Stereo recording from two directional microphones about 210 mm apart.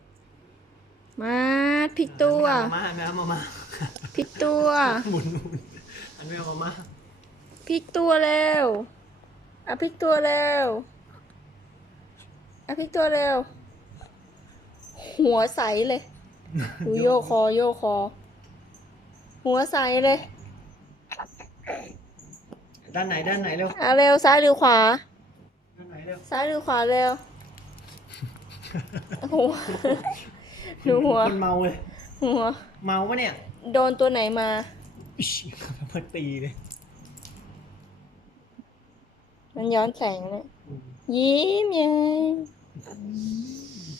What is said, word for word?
มาพลิกตัวมาแม่มามาพลิกตัวหมุนอันนี้เอามาพลิกตัวเร็วอ่ะพลิกตัวเร็วอ่ะพลิกตัวเร็วหัวใสเลยดูโยกคอโยกคอหัวใสเลยด้านไหนด้านไหนเร็วอ่ะเร็วซ้ายหรือขวาด้านไหนเร็วซ้ายหรือขวาเร็วหัวดูหัวมันเมาเลยหัวเมาปะเนี่ยโดนตัวไหนมาเพื่อตีเลยมันย้อนแสงเลยยิ้มยัง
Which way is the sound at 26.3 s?
15° left (ahead or behind).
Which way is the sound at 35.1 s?
45° left (ahead or behind).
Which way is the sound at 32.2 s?
20° left (ahead or behind).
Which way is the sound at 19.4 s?
20° left (ahead or behind).